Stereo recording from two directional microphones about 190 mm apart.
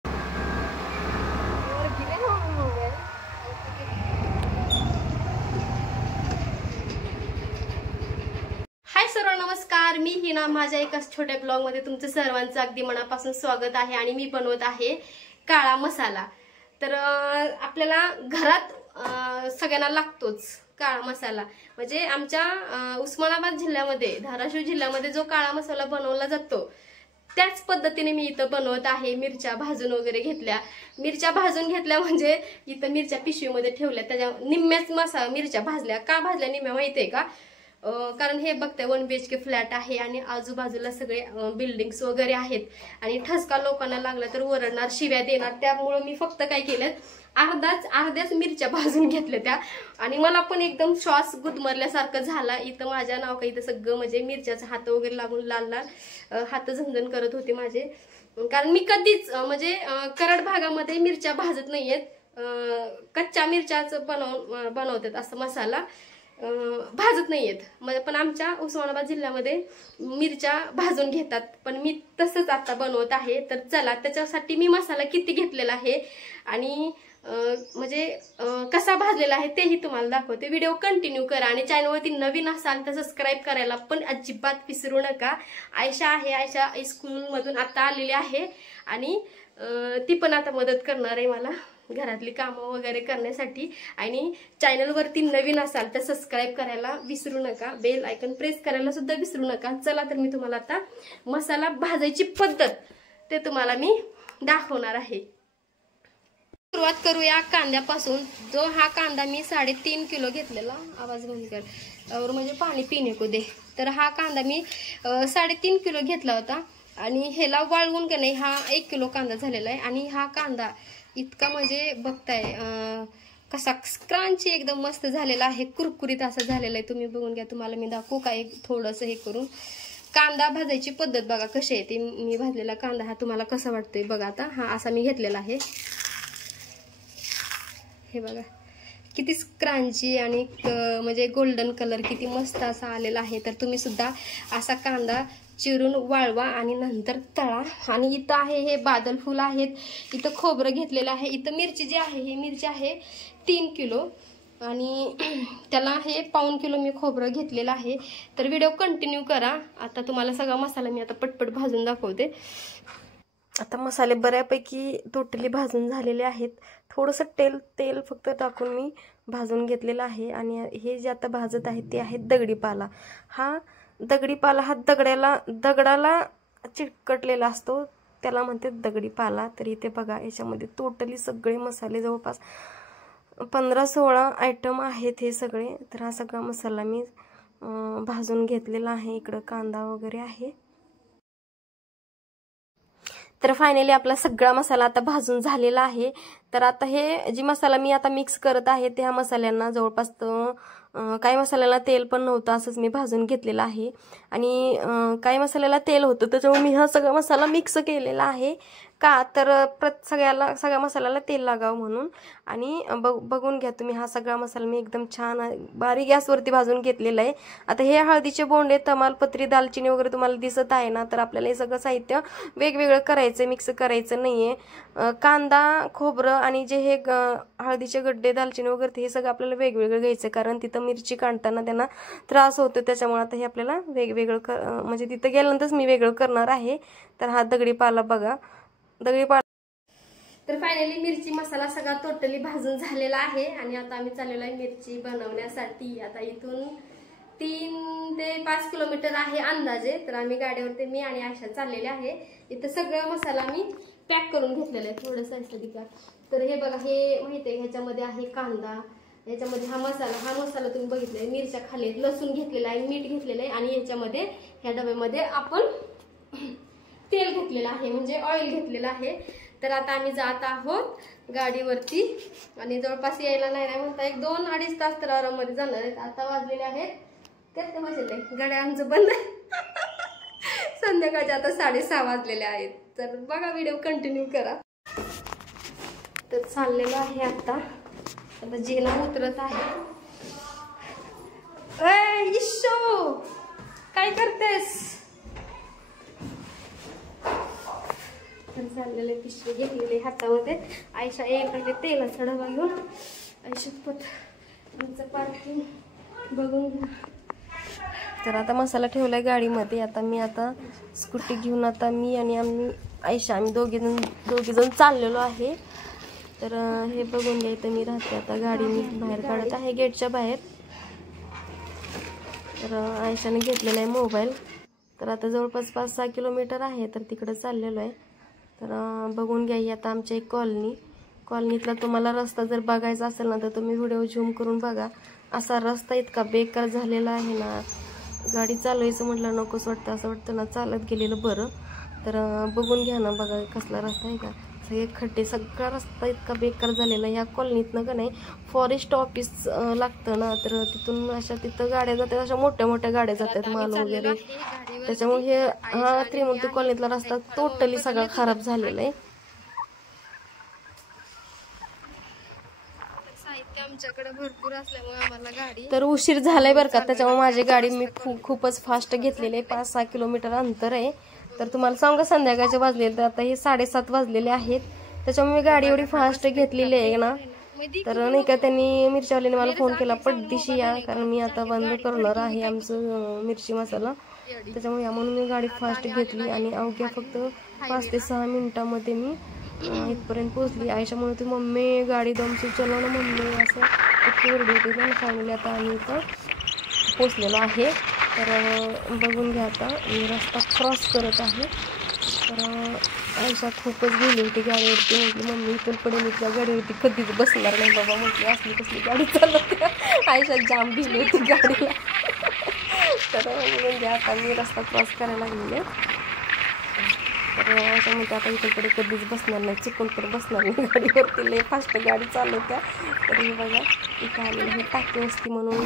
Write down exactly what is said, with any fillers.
नमस्कार, मी हिना. माझ्या एकाच छोट्या ब्लॉग मध्ये तुमचं सर्वांचं अगदी मनापासून स्वागत आहे. आणि मी बनवत आहे काळा मसाला. तर आपल्याला घरात सगळ्यांना लागतोच काळा मसाला. म्हणजे आमच्या उस्मानाबाद जिल्ह्यामध्ये, धाराशिव जिल्ह्यामध्ये जो काळा मसाला बनवला जातो त्याच पद्धतीने मी इथं बनवत आहे. मिरच्या भाजून वगैरे घेतल्या, मिरच्या भाजून घेतल्या म्हणजे इथं मिरच्या पिशवीमध्ये ठेवल्या, त्याच्या निम्म्याच मसाला मिरच्या भाजल्या. का भाजल्या निम्म्या माहितीये का? कारण हे बघते वन बी एच के फ्लॅट आहे आणि आजूबाजूला सगळे बिल्डिंग्स वगैरे आहेत आणि ठसका लोकांना लागला तर ओरडणार, शिव्या देणार. त्यामुळे मी फक्त काय केलं, अर्धाच अर्ध्याच मिरच्या भाजून घेतल्या त्या. आणि मला पण एकदम श्वास गुदमरल्यासारखं झाला. इथं माझ्या नाव का इथं सगळं म्हणजे मिरच्याचा हात वगैरे लागून लाल लाल हात झणझण करत होते माझे. कारण मी कधीच म्हणजे करड भागामध्ये मिरच्या भाजत नाहीयेत, कच्च्या मिरच्याच बनव बनवतात असं मसाला भाजत नाहीयेत. पण आमच्या उस्मानाबाद जिल्ह्यामध्ये मिरच्या भाजून घेतात. पण मी तसंच आता बनवत आहे. तर चला, त्याच्यासाठी मी मसाला किती घेतलेला आहे आणि म्हणजे कसा भाजलेला आहे तेही तुम्हाला दाखवते. व्हिडिओ कंटिन्यू करा आणि चॅनलवरती नवीन असाल तर सबस्क्राईब करायला पण अजिबात विसरू नका. आयशा आहे, आयशा स्कूलमधून आता आलेली आहे आणि ती पण आता मदत करणार आहे मला घरातली कामं वगैरे करण्यासाठी. आणि चॅनलवरती नवीन असाल तर सबस्क्राईब करायला विसरू नका, बेल आयकन प्रेस करायला सुद्धा विसरू नका. चला तर मी तुम्हाला आता मसाला भाजायची पद्धत ते तुम्हाला मी दाखवणार आहे. सुरुवात करूया कांद्यापासून. जो हा कांदा मी साडेतीन किलो घेतलेला, आवाज बंद कर और म्हणजे पाणी पिणे को दे. तर हा कांदा मी साडेतीन किलो घेतला होता आणि ह्याला वाळवून का नाही हा एक किलो कांदा झालेला आहे. आणि हा कांदा इतका म्हणजे बघताय कसा स्क्रंची एकदम मस्त झालेला आहे, कुरकुरीत असा झालेला आहे. तुम्ही बघून घ्या, तुम्हाला मी दाखवू का एक थोडंसं हे करून. कांदा भाजायची पद्धत बघा कशी आहे ती. मी भाजलेला कांदा हा तुम्हाला कसा वाटतोय बघा. आता हा असा मी घेतलेला आहे, हे बघा किती स्क्रंची आणि म्हणजे गोल्डन कलर किती मस्त असा आलेला आहे. तर तुम्ही सुद्धा असा कांदा चिरून वाळवा आणि नंतर तळा. आणि इथं आहे हे बादल फुल आहेत, इथं खोबरं घेतलेलं आहे, इथं मिरची जी आहे ही मिरची आहे तीन किलो आणि त्याला हे पाऊन किलो मी खोबरं घेतलेलं आहे. तर व्हिडिओ कंटिन्यू करा. आता तुम्हाला सगळा मसाला मी आता पटपट भाजून दाखवते. आता मसाले बऱ्यापैकी टोटली भाजून झालेले आहेत. थोडंसं तेल तेल फक्त टाकून मी भाजून घेतलेलं आहे. आणि हे जे आता भाजत आहे ते आहे दगडीपाला. हा दगडीपाला हा दगड्याला दगडाला चिकटलेला असतो, त्याला म्हणते दगडीपाला. तर इथे बघा याच्यामध्ये टोटली सगळे मसाले जवळपास पंधरा सोळा आयटम आहेत हे सगळे. तर हा सगळा मसाला मी भाजून घेतलेला आहे. इकडं कांदा वगैरे आहे. तर फायनली आपला सगळा मसाला आता भाजून झालेला आहे. तर आता हे जी मसाला मी आता मिक्स करत आहे त्या मसाल्यांना जवळपास काही मसाल्याला तेल पण नव्हतं, असंच मी भाजून घेतलेलं आहे. आणि काही मसाल्याला तेल होतं, त्याच्यामुळे मी हा सगळा मसाला मिक्स केलेला आहे. का तर प्रत सगळ्याला सगळ्या मसाल्याला तेल लागावं म्हणून. आणि बघ बघून घ्या तुम्ही, हा सगळा मसाला मी एकदम छान बारीक गॅसवरती भाजून घेतलेला आहे. आता हे हळदीचे बोंडे, तमालपत्री, दालचिनी वगैरे तुम्हाला दिसत आहे ना. तर आपल्याला हे सगळं साहित्य वेगवेगळं करायचं, मिक्स करायचं नाहीये. कांदा, खोबरं आणि जे हे हळदीचे गड्डे, दालचिनी वगैरे हे सगळं आपल्याला वेगवेगळं घ्यायचं. कारण तिथं मिरची काढताना त्यांना त्रास होतो, त्याच्यामुळे आता हे आपल्याला वेगवेगळं कर म्हणजे तिथं गेल्यानंतरच मी वेगळं करणार आहे. तर हा दगडी पाला बघा, दगडी पाला. तर फायनली मिरची मसाला सगळा टोटली भाजून झालेला आहे आणि आता आम्ही चाललेलो आहे मिरची बनवण्यासाठी. आता इथून तीन ते पाच किलोमीटर आहे अंदाजे. तर आम्ही गाडीवरती मी आणि आशा चाललेले आहे. इथं सगळं मसाला मी पॅक करून घेतलेला आहे थोडंसं असं. तर हे बघा, हे माहिती आहे ह्याच्यामध्ये आहे कांदा, याच्यामध्ये हा मसाला, हा मसाला तुम्ही बघितलाय, मिरच्या खाली, लसूण घेतलेला आहे, मीठ घेतलेलं आहे आणि याच्यामध्ये ह्या डब्यामध्ये आपण तेल घेतलेलं आहे म्हणजे ऑइल घेतलेलं आहे. तर आता आम्ही जात आहोत गाडीवरती आणि जवळपास यायला नाही नाही म्हणता एक दोन अडीच तास तर आराममध्ये जाणार आहेत. आता वाजलेले आहेत करते वाजले गाड्या आमचं बंद आहे संध्याकाळच्या आता साडेसहा वाजलेले आहेत. तर बघा व्हिडिओ कंटिन्यू करा. तर चाललेलं आहे आता, आता जेना उतरत आहे. ए इशो काय करतेस? तर चाललेले पिशवी घेतलेली हातामध्ये. आयशा येईल पहिले तेलाचा डबा घेऊन. आयशा पत आमचं पार्किंग बघून घ्या. तर आता मसाला ठेवलाय गाडीमध्ये. आता मी आता स्कूटी घेऊन आता मी आणि आम्ही आयशा आम्ही दोघे जण दोघे जण चाललेलो आहे. तर हे बघून घ्या, इथं मी राहते. आता गाडी मी बाहेर काढत आहे गेटच्या बाहेर. तर आयशाने घेतलेला आहे मोबाईल. तर आता जवळपास पाच सहा किलोमीटर आहे तर तिकडं चाललेलो आहे. तर बघून घ्या, ही आता आमची एक कॉलनी. कॉलनीतला तुम्हाला रस्ता जर बघायचा असेल ना तर तुम्ही व्हिडिओ झूम करून बघा. असा रस्ता इतका बेकार झालेला आहे ना, गाडी चालवायचं म्हटलं नकोच वाटतं, असं वाटतं ना चालत गेलेलं बरं. तर बघून घ्या ना, बघा कसला रस्ता आहे का, सगळे खड्डे, सगळा रस्ता इतका बेकार झालेला. ह्या कॉलनीतनं का नाही फॉरेस्ट ऑफिस लागतं ना, तर तिथून अशा तिथं गाड्या जातात, अशा मोठ्या मोठ्या गाड्या जातात माल वगैरे. त्याच्यामुळे हे हा त्रिमूर्ती कॉलनीतला रस्ता टोटली सगळा खराब झालेला आहे. आमच्याकडे भरपूर असल्यामुळे आम्हाला गाडी तर उशीर झालाय बरं का. त्याच्यामुळे माझी गाडी मी खूपच फास्ट घेतलेली आहे. पाच सहा किलोमीटर अंतर आहे. तर तुम्हाला सांगा संध्याकाळचे वाजले तर आता हे साडेसात वाजलेले आहेत. त्याच्यामुळे मी गाडी एवढी फास्ट घेतलेली आहे ना. तर नाही का त्यांनी मिरचीवाल्याने मला फोन केला पटदिशी या, कारण मी आता बंद करणार आहे आमचं मिरची मसाला. त्याच्यामुळे या म्हणून मी गाडी फास्ट घेतली आणि अवघ्या फक्त पाच ते सहा मिनिटामध्ये मी इथपर्यंत पोहोचली. आयशा म्हणते मम्मी गाडी दमची चलो ना मम्मी, असं इतकी वर्डी होती. पण फायनली आता आम्ही इथं पोचलेलो आहे. तर बघून घ्या, आता मी रस्ता क्रॉस करत आहे. तर आयशा खूपच गेली होती गाडीवरती. म्हटली मम्मी इथून पडेल, इथल्या गाडीवरती कधीच बसणार नाही बाबा. म्हटली असली कसली गाडी चालवते. आयशा जाम भिली होती गाडीला. तर म्हणजे आता मी रस्ता क्रॉस करायला लागली आहे. तर असं म्हणते आता इकडे कधीच बसणार नाही, चुकून पण बसणार नाही गाडीवरती, लय फास्ट गाडी चालवत्या. तर हे बघा इथं आलेलं आहे टाकी वस्ती म्हणून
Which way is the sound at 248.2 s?
5° left (ahead or behind).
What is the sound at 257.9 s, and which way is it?
A woman's voice, 20° left (ahead or behind).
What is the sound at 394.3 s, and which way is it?
Speech, 20° right (ahead or behind).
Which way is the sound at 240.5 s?
5° left (ahead or behind).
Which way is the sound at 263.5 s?
30° left (ahead or behind).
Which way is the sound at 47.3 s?
10° right (ahead or behind).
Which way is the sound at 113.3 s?
Centre (ahead or behind).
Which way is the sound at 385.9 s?
20° left (ahead or behind).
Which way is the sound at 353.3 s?
35° left (ahead or behind).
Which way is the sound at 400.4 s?
5° right (ahead or behind).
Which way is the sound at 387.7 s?
15° left (ahead or behind).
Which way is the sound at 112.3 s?
35° right (ahead or behind).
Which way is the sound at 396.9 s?
10° right (ahead or behind).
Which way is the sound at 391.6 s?
5° right (ahead or behind).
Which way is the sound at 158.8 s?
5° left (ahead or behind).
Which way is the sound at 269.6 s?
Centre (ahead or behind).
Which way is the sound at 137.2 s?
5° left (ahead or behind).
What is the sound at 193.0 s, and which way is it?
A woman's voice, 5° right (ahead or behind).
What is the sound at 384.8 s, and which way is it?
Speech, 10° right (ahead or behind).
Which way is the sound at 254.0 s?
30° left (ahead or behind).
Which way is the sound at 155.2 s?
5° left (ahead or behind).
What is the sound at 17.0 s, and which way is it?
A woman's voice, 5° left (ahead or behind).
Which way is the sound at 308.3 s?
5° right (ahead or behind).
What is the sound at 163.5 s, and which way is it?
Speech, 15° right (ahead or behind).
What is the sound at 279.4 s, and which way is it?
Speech, centre (ahead or behind).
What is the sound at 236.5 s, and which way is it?
A woman's voice, 5° right (ahead or behind).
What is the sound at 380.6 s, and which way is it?
Speech, 5° right (ahead or behind).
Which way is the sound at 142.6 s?
5° left (ahead or behind).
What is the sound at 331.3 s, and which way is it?
Speech, 5° right (ahead or behind).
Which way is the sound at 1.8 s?
20° right (ahead or behind).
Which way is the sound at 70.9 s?
5° left (ahead or behind).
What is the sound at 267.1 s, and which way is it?
A woman's voice, 30° left (ahead or behind).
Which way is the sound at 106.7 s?
Centre (ahead or behind).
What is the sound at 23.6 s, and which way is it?
A woman's voice, 5° left (ahead or behind).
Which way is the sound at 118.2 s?
5° left (ahead or behind).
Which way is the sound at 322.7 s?
10° right (ahead or behind).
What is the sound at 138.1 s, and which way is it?
A woman's voice, 10° left (ahead or behind).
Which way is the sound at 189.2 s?
10° right (ahead or behind).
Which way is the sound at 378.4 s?
5° right (ahead or behind).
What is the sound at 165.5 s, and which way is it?
Speech, 10° right (ahead or behind).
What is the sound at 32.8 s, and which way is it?
A woman's voice, 10° right (ahead or behind).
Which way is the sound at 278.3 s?
15° left (ahead or behind).